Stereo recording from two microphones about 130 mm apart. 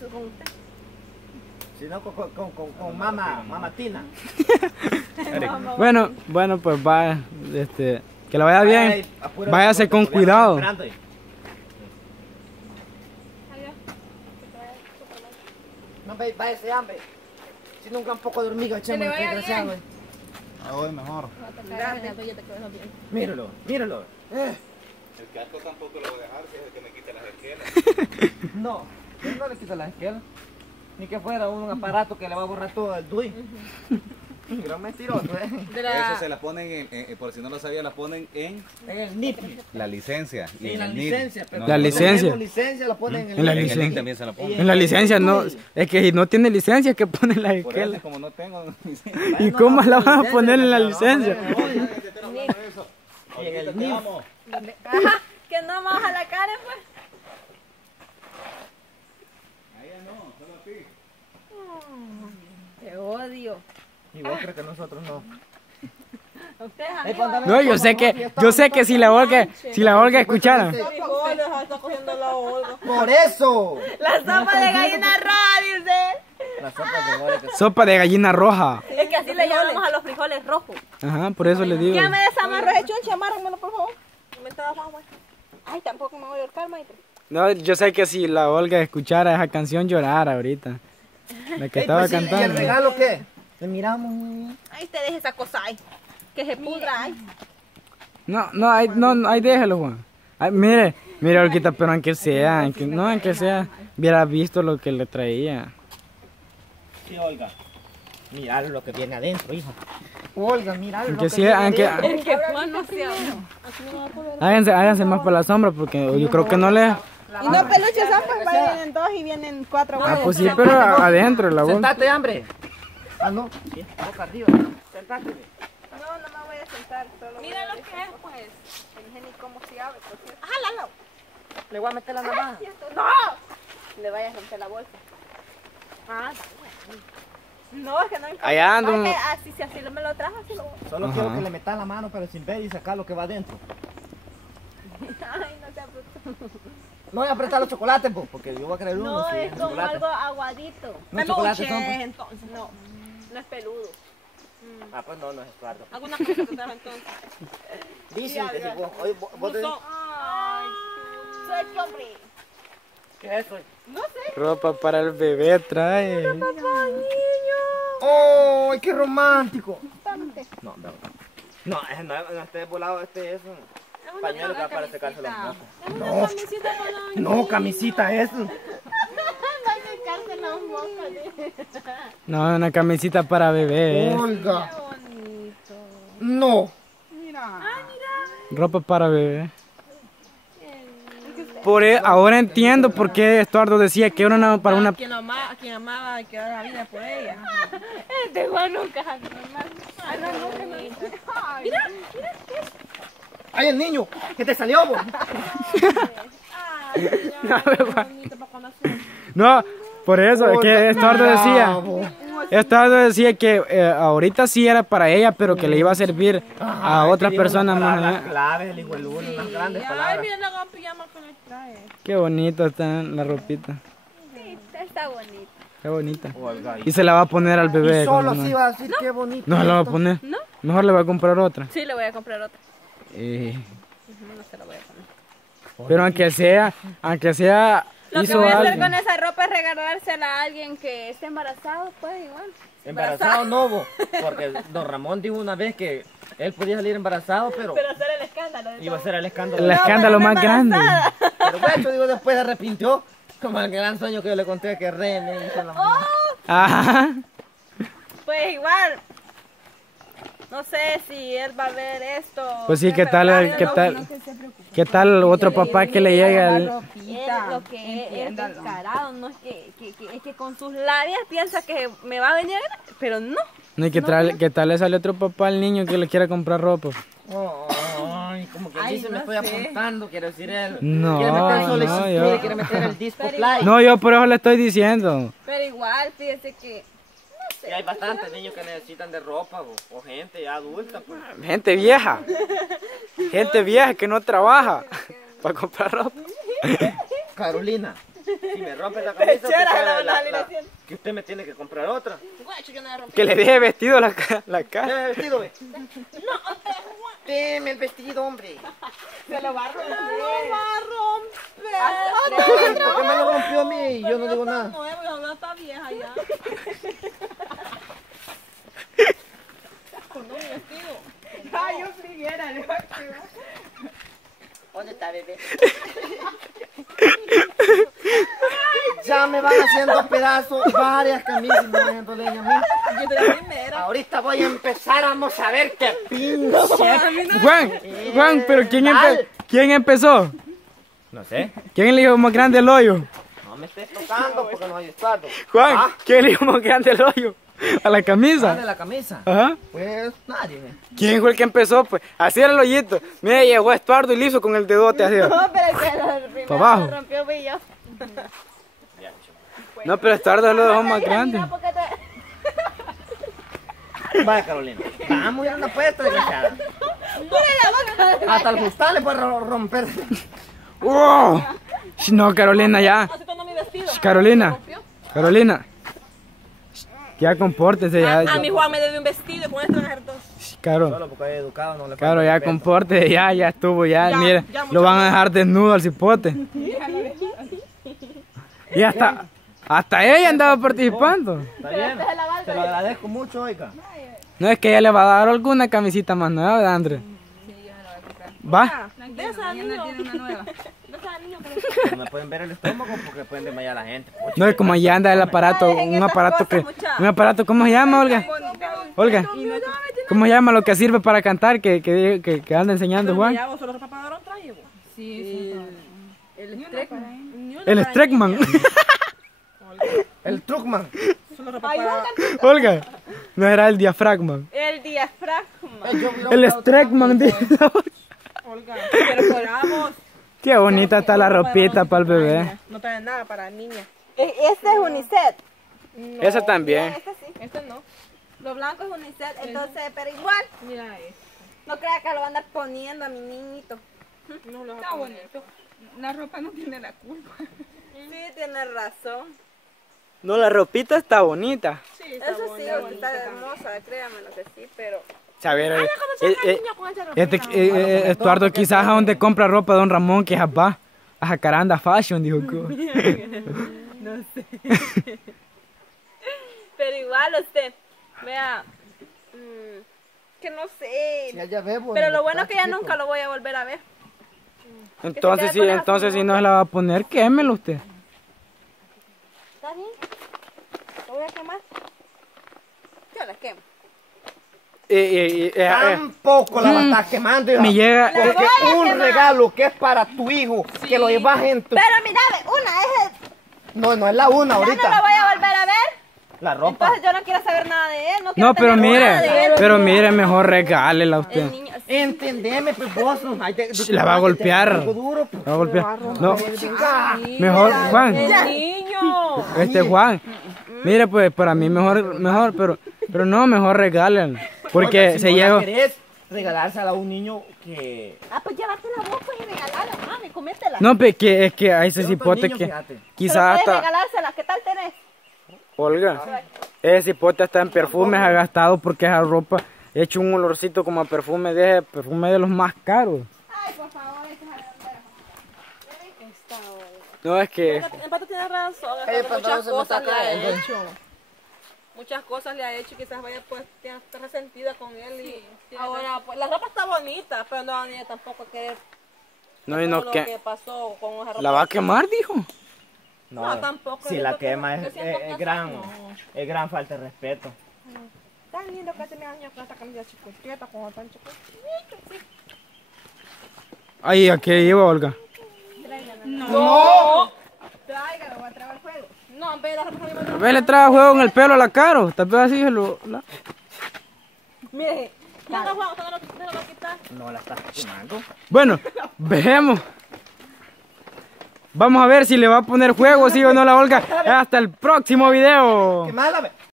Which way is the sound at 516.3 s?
20° left (ahead or behind).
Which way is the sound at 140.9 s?
20° right (ahead or behind).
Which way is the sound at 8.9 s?
20° right (ahead or behind).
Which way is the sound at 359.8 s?
5° left (ahead or behind).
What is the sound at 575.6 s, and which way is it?
A man's voice, centre (ahead or behind).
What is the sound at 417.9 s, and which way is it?
Speech, 5° left (ahead or behind).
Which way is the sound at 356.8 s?
15° right (ahead or behind).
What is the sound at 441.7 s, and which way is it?
A woman's voice, 15° left (ahead or behind).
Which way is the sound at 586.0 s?
25° right (ahead or behind).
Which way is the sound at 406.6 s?
15° left (ahead or behind).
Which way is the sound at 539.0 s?
30° right (ahead or behind).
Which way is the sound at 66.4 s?
10° right (ahead or behind).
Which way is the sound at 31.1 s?
20° right (ahead or behind).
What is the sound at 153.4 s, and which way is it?
Speech, 15° right (ahead or behind).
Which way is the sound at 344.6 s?
5° right (ahead or behind).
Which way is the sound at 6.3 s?
10° right (ahead or behind).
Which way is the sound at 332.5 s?
Centre (ahead or behind).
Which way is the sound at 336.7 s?
80° right.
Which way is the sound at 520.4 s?
15° right (ahead or behind).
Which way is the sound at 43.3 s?
5° left (ahead or behind).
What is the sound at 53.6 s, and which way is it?
Speech, 55° left (ahead or behind).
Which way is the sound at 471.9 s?
5° left (ahead or behind).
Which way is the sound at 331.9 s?
15° right (ahead or behind).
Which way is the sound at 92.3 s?
20° right (ahead or behind).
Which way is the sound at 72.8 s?
30° right (ahead or behind).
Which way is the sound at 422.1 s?
Centre (ahead or behind).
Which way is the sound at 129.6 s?
10° right (ahead or behind).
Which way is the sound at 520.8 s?
5° left (ahead or behind).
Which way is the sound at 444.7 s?
5° left (ahead or behind).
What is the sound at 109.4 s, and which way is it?
A man's voice, 15° right (ahead or behind).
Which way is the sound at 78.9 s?
15° right (ahead or behind).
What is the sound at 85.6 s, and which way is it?
Speech, 10° right (ahead or behind).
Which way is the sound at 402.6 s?
5° right (ahead or behind).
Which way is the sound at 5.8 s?
Centre (ahead or behind).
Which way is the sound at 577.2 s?
25° right (ahead or behind).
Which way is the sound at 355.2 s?
25° right (ahead or behind).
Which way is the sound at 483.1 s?
15° left (ahead or behind).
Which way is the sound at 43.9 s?
10° right (ahead or behind).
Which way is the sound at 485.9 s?
25° right (ahead or behind).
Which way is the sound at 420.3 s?
20° right (ahead or behind).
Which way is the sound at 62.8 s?
15° right (ahead or behind).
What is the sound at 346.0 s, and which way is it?
Speech, 10° left (ahead or behind).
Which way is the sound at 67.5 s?
Centre (ahead or behind).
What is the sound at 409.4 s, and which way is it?
Speech, 10° right (ahead or behind).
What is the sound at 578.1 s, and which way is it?
A man's voice, centre (ahead or behind).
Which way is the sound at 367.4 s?
90° right.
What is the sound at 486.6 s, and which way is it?
Speech, centre (ahead or behind).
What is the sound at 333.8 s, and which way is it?
Speech, 5° right (ahead or behind).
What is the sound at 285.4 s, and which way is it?
Speech, 25° right (ahead or behind).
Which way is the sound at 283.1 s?
20° right (ahead or behind).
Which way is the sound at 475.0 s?
10° left (ahead or behind).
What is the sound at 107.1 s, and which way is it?
Speech, 90° right.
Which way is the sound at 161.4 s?
15° right (ahead or behind).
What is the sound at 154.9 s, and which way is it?
Speech, 20° right (ahead or behind).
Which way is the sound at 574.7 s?
20° left (ahead or behind).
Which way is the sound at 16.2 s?
30° right (ahead or behind).